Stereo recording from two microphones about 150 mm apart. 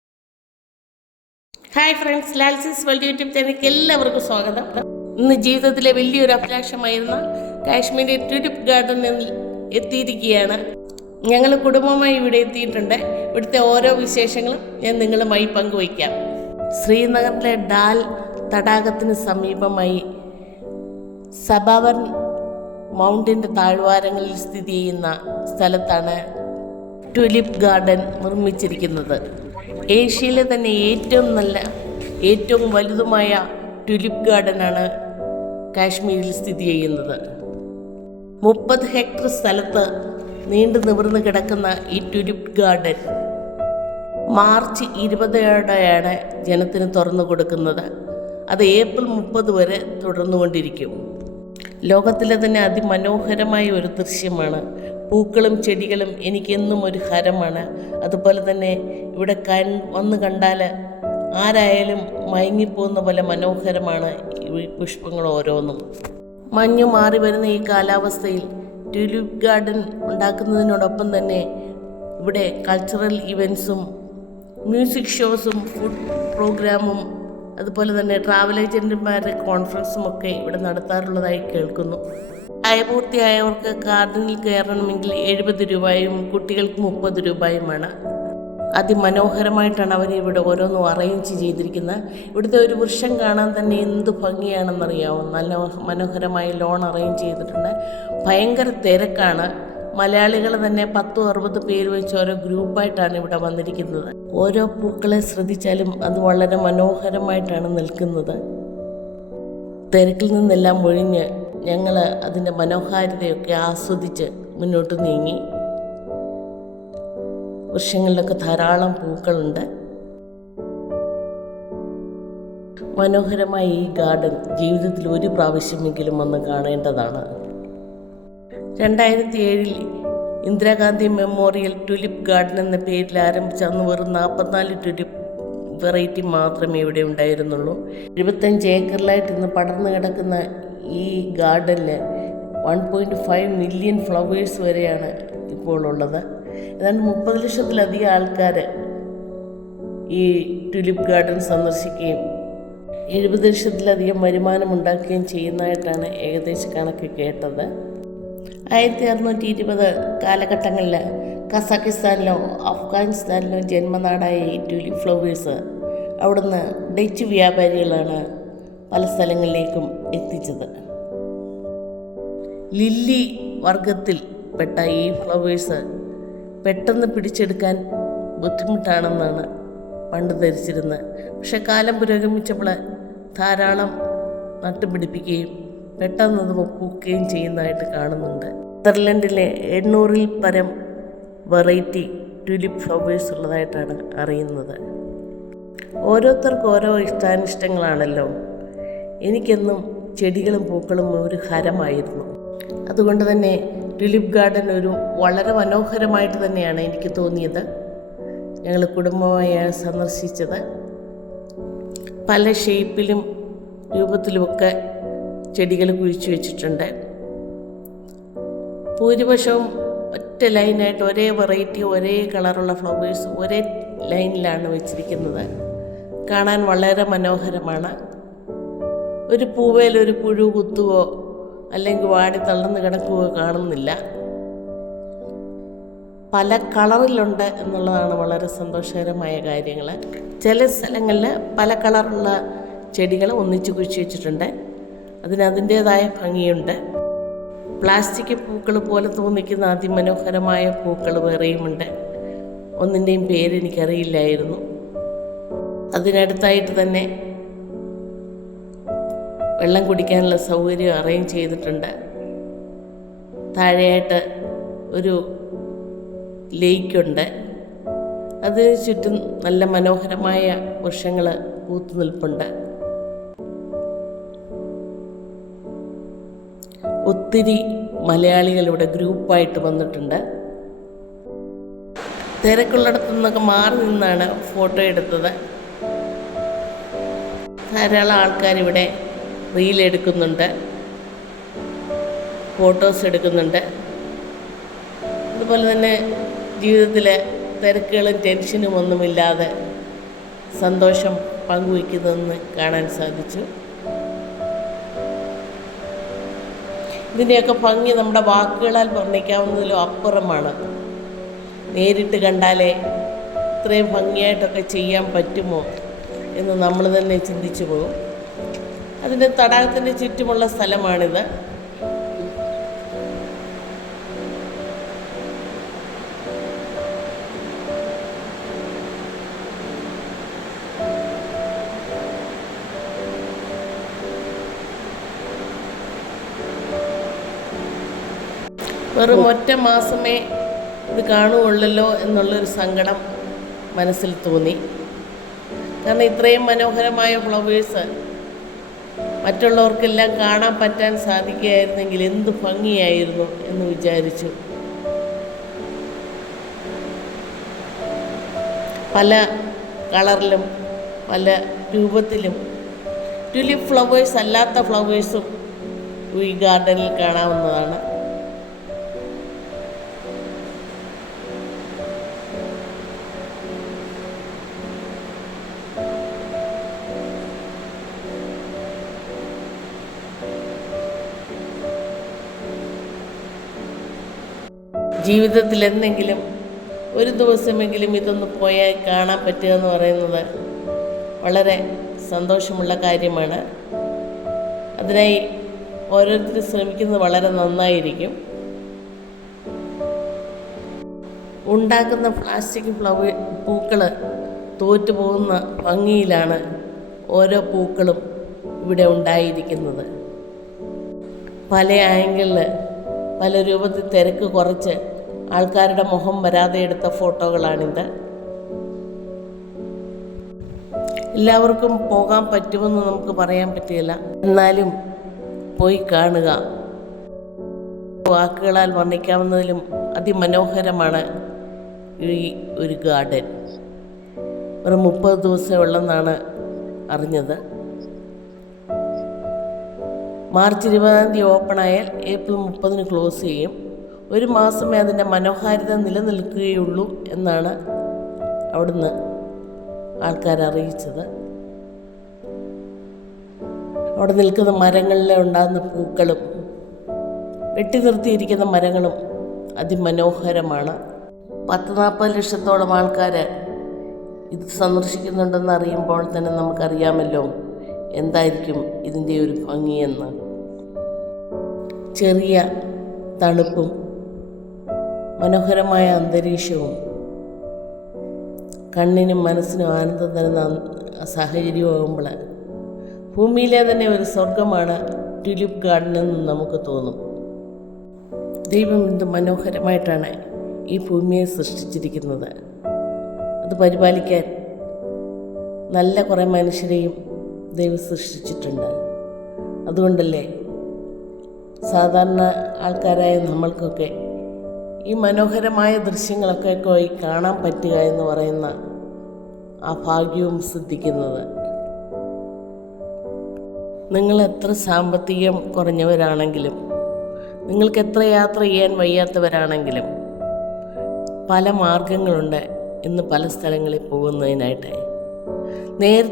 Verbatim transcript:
Hi friends, ലാൽസിസ് world YouTube ചാനലിലേക്ക് എല്ലാവർക്കും സ്വാഗതം. ഇന്ന് ജീവിതത്തിലെ വലിയൊരു അഭിലാഷമായിരുന്ന കാശ്മീരി ട്യൂലിപ്പ് ഗാർഡനിൽ എത്തിയിരിക്കുകയാണ്. ഞങ്ങൾ കുടുംബമായി ഇവിടെ എത്തിയിട്ടുണ്ട്. ഇവിടുത്തെ ഓരോ വിശേഷങ്ങളും ഞാൻ നിങ്ങളുമായി പങ്കുവയ്ക്കാം. ശ്രീനഗറിലെ ഡാൽ തടാകത്തിന് സമീപമായി സബാവൻ മൗണ്ടിൻ്റെ താഴ്വാരങ്ങളിൽ സ്ഥിതി ചെയ്യുന്ന സ്ഥലത്താണ് ട്യൂലിപ്പ് ഗാർഡൻ നിർമ്മിച്ചിരിക്കുന്നത്. ഏഷ്യയിലെ തന്നെ ഏറ്റവും നല്ല ഏറ്റവും വലുതുമായ ട്യൂലിപ്പ് ഗാർഡനാണ് കാശ്മീരിൽ സ്ഥിതി ചെയ്യുന്നത്. മുപ്പത് ഹെക്ടർ സ്ഥലത്ത് നീണ്ടു നിവർന്ന് കിടക്കുന്ന ഈ ട്യൂലിപ്പ് ഗാർഡൻ മാർച്ച് ഇരുപതോടെയാണ് ജനത്തിന് തുറന്നു കൊടുക്കുന്നത്. അത് ഏപ്രിൽ മുപ്പത് വരെ തുടർന്നുകൊണ്ടിരിക്കും. ലോകത്തിലെ തന്നെ അതിമനോഹരമായ ഒരു ദൃശ്യമാണ്. പൂക്കളും ചെടികളും എനിക്കെന്നും ഒരു ഹരമാണ്. അതുപോലെ തന്നെ ഇവിടെ കൺ വന്ന് കണ്ടാൽ ആരായാലും മയങ്ങിപ്പോകുന്ന പോലെ മനോഹരമാണ് ഈ പുഷ്പങ്ങൾ ഓരോന്നും. മഞ്ഞു മാറി വരുന്ന ഈ കാലാവസ്ഥയിൽ ട്യൂലിപ്പ് ഗാർഡൻ ഉണ്ടാക്കുന്നതിനോടൊപ്പം തന്നെ ഇവിടെ കൾച്ചറൽ ഇവൻറ്റ്സും മ്യൂസിക് ഷോസും ഫുഡ് പ്രോഗ്രാമും അതുപോലെ തന്നെ ട്രാവൽ ഏജൻറ്റുമാരുടെ കോൺഫറൻസും ഒക്കെ ഇവിടെ നടത്താറുള്ളതായി കേൾക്കുന്നു. പ്രായപൂർത്തിയായവർക്ക് ഗാർഡനിൽ കയറണമെങ്കിൽ എഴുപത് രൂപയും കുട്ടികൾക്ക് മുപ്പത് രൂപയുമാണ്. അതിമനോഹരമായിട്ടാണ് അവർ ഇവിടെ ഓരോന്നും അറേഞ്ച് ചെയ്തിരിക്കുന്നത്. ഇവിടുത്തെ ഒരു വൃക്ഷം കാണാൻ തന്നെ എന്ത് ഭംഗിയാണെന്നറിയാമോ. നല്ല മനോഹരമായ ലോൺ അറേഞ്ച് ചെയ്തിട്ടുണ്ട്. ഭയങ്കര തിരക്കാണ്. മലയാളികൾ തന്നെ പത്തും അറുപത് പേര് വെച്ച് ഓരോ ഗ്രൂപ്പായിട്ടാണ് ഇവിടെ വന്നിരിക്കുന്നത്. ഓരോ പൂക്കളെ ശ്രദ്ധിച്ചാലും അത് വളരെ മനോഹരമായിട്ടാണ് നിൽക്കുന്നത്. തിരക്കിൽ നിന്നെല്ലാം ഒഴിഞ്ഞ് ഞങ്ങൾ അതിൻ്റെ മനോഹാരിതയൊക്കെ ആസ്വദിച്ച് മുന്നോട്ട് നീങ്ങി. വൃക്ഷങ്ങളിലൊക്കെ ധാരാളം പൂക്കളുണ്ട്. മനോഹരമായ ഈ ഗാർഡൻ ജീവിതത്തിൽ ഒരു പ്രാവശ്യമെങ്കിലും വന്ന് കാണേണ്ടതാണ്. രണ്ടായിരത്തി ഏഴിൽ ഇന്ദിരാഗാന്ധി മെമ്മോറിയൽ ട്യൂലിപ്പ് ഗാർഡൻ എന്ന പേരിൽ ആരംഭിച്ച അന്ന് വെറും നാൽപ്പത്തിനാല് ട്യൂലിപ്പ് വെറൈറ്റി മാത്രമേ ഇവിടെ ഉണ്ടായിരുന്നുള്ളൂ. എഴുപത്തഞ്ച് ഏക്കറിലായിട്ട് ഇന്ന് പടർന്നു കിടക്കുന്ന ഈ ഗാർഡനിൽ one point five million flowers വരെയാണ് ഇപ്പോൾ ഉള്ളത്. ഏതാണ്ട് മുപ്പത് ലക്ഷത്തിലധികം ആൾക്കാർ ഈ ട്യൂലിപ്പ് ഗാർഡൻ സന്ദർശിക്കുകയും എഴുപത് ലക്ഷത്തിലധികം വരുമാനമുണ്ടാക്കുകയും ചെയ്യുന്നതായിട്ടാണ് ഏകദേശ കണക്ക് കേട്ടത്. ആയിരത്തി അറുന്നൂറ്റി ഇരുപത് കാലഘട്ടങ്ങളിൽ കസാക്കിസ്ഥാനിലോ അഫ്ഗാനിസ്ഥാനിലോ ജന്മനാടായ ഈ ട്യൂലിപ്പ് ഫ്ലവേഴ്സ് അവിടുന്ന് ഡച്ച് വ്യാപാരികളാണ് പല സ്ഥലങ്ങളിലേക്കും എത്തിച്ചത്. ലില്ലി വർഗത്തിൽ പെട്ട ഈ ഫ്ലവേഴ്സ് പെട്ടെന്ന് പിടിച്ചെടുക്കാൻ ബുദ്ധിമുട്ടാണെന്നാണ് പണ്ട് ധരിച്ചിരുന്നത്. പക്ഷെ കാലം പുരോഗമിച്ചപ്പോൾ ധാരാളം നട്ടുപിടിപ്പിക്കുകയും പെട്ടെന്നത് പൂക്കുകയും ചെയ്യുന്നതായിട്ട് കാണുന്നുണ്ട്. നെതർലൻഡിലെ എണ്ണൂറിൽ പരം വെറൈറ്റി ട്യൂലിപ്പ് ഫ്ലവേഴ്സ് ഉള്ളതായിട്ടാണ് അറിയുന്നത്. ഓരോരുത്തർക്കും ഓരോ ഇഷ്ടാനിഷ്ടങ്ങളാണല്ലോ. എനിക്കെന്നും ചെടികളും പൂക്കളും ഒരു ഹരമായിരുന്നു. അതുകൊണ്ട് തന്നെ ട്യൂലിപ്പ് ഗാർഡൻ ഒരു വളരെ മനോഹരമായിട്ട് തന്നെയാണ് എനിക്ക് തോന്നിയത്. ഞങ്ങൾ കുടുംബമായി സന്ദർശിച്ചത്. പല ഷേപ്പിലും രൂപത്തിലുമൊക്കെ ചെടികൾ കുഴിച്ചു വെച്ചിട്ടുണ്ട്. ഭൂരിപക്ഷവും ഒറ്റ ലൈനായിട്ട് ഒരേ വെറൈറ്റി ഒരേ കളറുള്ള ഫ്ലവേഴ്സ് ഒരേ ലൈനിലാണ് വെച്ചിരിക്കുന്നത്. കാണാൻ വളരെ മനോഹരമാണ്. ഒരു പൂവേൽ ഒരു പുഴു കുത്തുകയോ അല്ലെങ്കിൽ വാടി തളർന്ന് കിടക്കുകയോ കാണുന്നില്ല. പല കളറിലുണ്ട് എന്നുള്ളതാണ് വളരെ സന്തോഷകരമായ കാര്യങ്ങൾ. ചില സ്ഥലങ്ങളിൽ പല കളറുള്ള ചെടികൾ ഒന്നിച്ച് കുഴിച്ച് വെച്ചിട്ടുണ്ട്. അതിന് അതിൻ്റേതായ ഭംഗിയുണ്ട്. പ്ലാസ്റ്റിക് പൂക്കൾ പോലെ തോന്നിക്കുന്ന അതിമനോഹരമായ പൂക്കൾ വേറെയുമുണ്ട്. ഒന്നിൻ്റെയും പേരെനിക്കറിയില്ലായിരുന്നു. അതിനടുത്തായിട്ട് തന്നെ വെള്ളം കുടിക്കാനുള്ള സൗകര്യം അറേഞ്ച് ചെയ്തിട്ടുണ്ട്. താഴെയായിട്ട് ഒരു ലേക്കുണ്ട്. അതിന് ചുറ്റും നല്ല മനോഹരമായ വൃക്ഷങ്ങൾ പൂത്തു നിൽപ്പുണ്ട്. ഒത്തിരി മലയാളികൾ ഇവിടെ ഗ്രൂപ്പായിട്ട് വന്നിട്ടുണ്ട്. തിരക്കുള്ളിടത്തു നിന്നൊക്കെ മാറി നിന്നാണ് ഫോട്ടോ എടുത്തത്. ധാരാളം ആൾക്കാരിവിടെ റീലെടുക്കുന്നുണ്ട്, ഫോട്ടോസ് എടുക്കുന്നുണ്ട്. അതുപോലെ തന്നെ ജീവിതത്തിൽ തിരക്കുകളും ടെൻഷനും ഒന്നുമില്ലാതെ സന്തോഷം പങ്കുവയ്ക്കുന്നതെന്ന് കാണാൻ സാധിച്ചു. ഇതിൻ്റെയൊക്കെ ഭംഗി നമ്മുടെ വാക്കുകളാൽ വർണ്ണിക്കാവുന്നതിലും അപ്പുറമാണ്. നേരിട്ട് കണ്ടാലേ ഇത്രയും ഭംഗിയായിട്ടൊക്കെ ചെയ്യാൻ പറ്റുമോ എന്ന് നമ്മൾ തന്നെ ചിന്തിച്ചു പോകും. അതിൻ്റെ തടാകത്തിൻ്റെ ചുറ്റുമുള്ള സ്ഥലമാണിത്. വെറും ഒറ്റ മാസമേ ഇത് കാണുകയുള്ളല്ലോ എന്നുള്ളൊരു സങ്കടം മനസ്സിൽ തോന്നി. കാരണം ഇത്രയും മനോഹരമായ ഫ്ലവേഴ്സ് മറ്റുള്ളവർക്കെല്ലാം കാണാൻ പറ്റാൻ സാധിക്കുകയായിരുന്നെങ്കിൽ എന്ത് ഭംഗിയായിരുന്നു എന്ന് വിചാരിച്ചു. പല കളറിലും പല രൂപത്തിലും ട്യൂലിപ്പ് ഫ്ലവേഴ്സ് അല്ലാത്ത ഫ്ലവേഴ്സും ഈ ഗാർഡനിൽ കാണാവുന്നതാണ്. ജീവിതത്തിൽ എന്തെങ്കിലും ഒരു ദിവസമെങ്കിലും ഇതൊന്ന് പോയാൽ കാണാൻ പറ്റുക എന്ന് പറയുന്നത് വളരെ സന്തോഷമുള്ള കാര്യമാണ്. അതിനായി ഓരോരുത്തരും ശ്രമിക്കുന്നത് വളരെ നന്നായിരിക്കും. ഉണ്ടാക്കുന്ന പ്ലാസ്റ്റിക് ഫ്ലവർ പൂക്കൾ തോറ്റുപോകുന്ന ഭംഗിയിലാണ് ഓരോ പൂക്കളും ഇവിടെ ഉണ്ടായിരിക്കുന്നത്. പല ആംഗിളിൽ പല രൂപത്തിൽ തിരക്ക് കുറച്ച് ആൾക്കാരുടെ മുഖം വരാതെ എടുത്ത ഫോട്ടോകളാണിത്. എല്ലാവർക്കും പോകാൻ പറ്റുമെന്ന് നമുക്ക് പറയാൻ പറ്റില്ല. എന്നാലും പോയി കാണുക. വാക്കുകളാൽ വർണ്ണിക്കാവുന്നതിലും അതിമനോഹരമാണ് ഈ ഒരു ഗാർഡൻ. ഒരു മുപ്പത് ദിവസമേ ഉള്ളെന്നാണ് അറിഞ്ഞത്. മാർച്ച് ഇരുപതാം തീയതി ഓപ്പണായാൽ ഏപ്രിൽ മുപ്പതിന് ക്ലോസ് ചെയ്യും. ഒരു മാസമേ അതിൻ്റെ മനോഹാരിത നിലനിൽക്കുകയുള്ളൂ എന്നാണ് അവിടുന്ന് ആൾക്കാർ അറിയിച്ചത്. അവിടെ നിൽക്കുന്ന മരങ്ങളിൽ ഉണ്ടാകുന്ന പൂക്കളും വെട്ടി നിർത്തിയിരിക്കുന്ന മരങ്ങളും അതിമനോഹരമാണ്. പത്ത് നാൽപ്പത് ലക്ഷത്തോളം ആൾക്കാർ ഇത് സന്ദർശിക്കുന്നുണ്ടെന്ന് അറിയുമ്പോൾ തന്നെ നമുക്കറിയാമല്ലോ എന്തായിരിക്കും ഇതിൻ്റെ ഒരു ഭംഗിയെന്ന്. ചെറിയ തണുപ്പും മനോഹരമായ അന്തരീക്ഷവും കണ്ണിനും മനസ്സിനും ആനന്ദം തരുന്ന സാഹചര്യമാകുമ്പോൾ ഭൂമിയിലെ തന്നെ ഒരു സ്വർഗമാണ് ട്യൂലിപ്പ് ഗാർഡൻ എന്ന് നമുക്ക് തോന്നും. ദൈവം എന്ത് മനോഹരമായിട്ടാണ് ഈ ഭൂമിയെ സൃഷ്ടിച്ചിരിക്കുന്നത്. അത് പരിപാലിക്കാൻ നല്ല കുറേ മനുഷ്യരെയും ദൈവം സൃഷ്ടിച്ചിട്ടുണ്ട്. അതുകൊണ്ടല്ലേ സാധാരണ ആൾക്കാരായ നമ്മൾക്കൊക്കെ ഈ മനോഹരമായ ദൃശ്യങ്ങളൊക്കെ പോയി കാണാൻ പറ്റുക എന്ന് പറയുന്ന ആ ഭാഗ്യവും സിദ്ധിക്കുന്നത്. നിങ്ങൾ എത്ര സാമ്പത്തികം കുറഞ്ഞവരാണെങ്കിലും നിങ്ങൾക്ക് എത്ര യാത്ര ചെയ്യാൻ വയ്യാത്തവരാണെങ്കിലും പല മാർഗങ്ങളുണ്ട് ഇന്ന് പല സ്ഥലങ്ങളിൽ പോകുന്നതിനായിട്ട്. നേരത്തെ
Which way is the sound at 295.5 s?
60° left (ahead or behind).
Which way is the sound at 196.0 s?
55° left (ahead or behind).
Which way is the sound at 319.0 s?
50° left (ahead or behind).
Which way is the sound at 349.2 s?
60° left (ahead or behind).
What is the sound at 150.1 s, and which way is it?
A woman's voice, 45° left (ahead or behind).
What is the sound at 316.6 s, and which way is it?
A woman's voice, 50° left (ahead or behind).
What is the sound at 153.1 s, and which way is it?
A woman's voice, 50° left (ahead or behind).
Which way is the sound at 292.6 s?
60° left (ahead or behind).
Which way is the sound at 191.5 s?
60° left (ahead or behind).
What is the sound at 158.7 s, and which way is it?
A woman's voice, 60° left (ahead or behind).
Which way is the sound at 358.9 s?
55° left (ahead or behind).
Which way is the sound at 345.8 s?
60° left (ahead or behind).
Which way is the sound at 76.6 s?
60° left (ahead or behind).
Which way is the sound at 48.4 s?
65° left (ahead or behind).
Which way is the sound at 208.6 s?
60° left (ahead or behind).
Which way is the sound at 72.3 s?
65° left (ahead or behind).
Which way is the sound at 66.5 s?
70° left (ahead or behind).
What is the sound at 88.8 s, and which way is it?
A man's voice, 70° left (ahead or behind).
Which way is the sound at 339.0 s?
70° left (ahead or behind).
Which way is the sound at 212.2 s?
75° left (ahead or behind).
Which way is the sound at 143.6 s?
45° left (ahead or behind).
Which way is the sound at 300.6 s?
55° left (ahead or behind).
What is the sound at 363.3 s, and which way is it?
A woman's voice, 55° left (ahead or behind).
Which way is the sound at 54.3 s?
45° left (ahead or behind).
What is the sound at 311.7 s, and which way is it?
A woman's voice, 50° left (ahead or behind).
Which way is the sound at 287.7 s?
70° left (ahead or behind).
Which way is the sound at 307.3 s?
45° left (ahead or behind).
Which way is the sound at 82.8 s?
75° left (ahead or behind).